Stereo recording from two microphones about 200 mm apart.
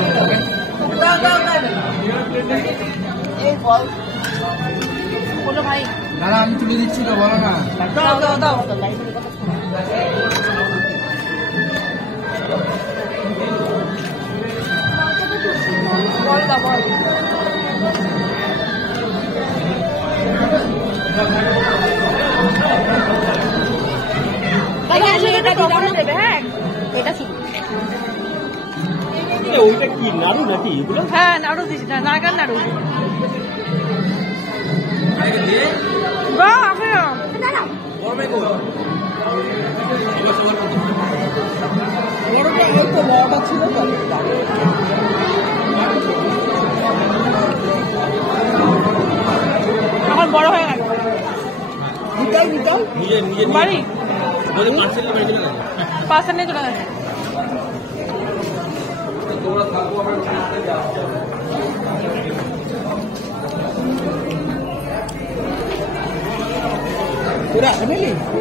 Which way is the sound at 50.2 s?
Centre (ahead or behind).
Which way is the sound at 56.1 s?
Centre (ahead or behind).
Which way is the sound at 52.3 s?
30° right (ahead or behind).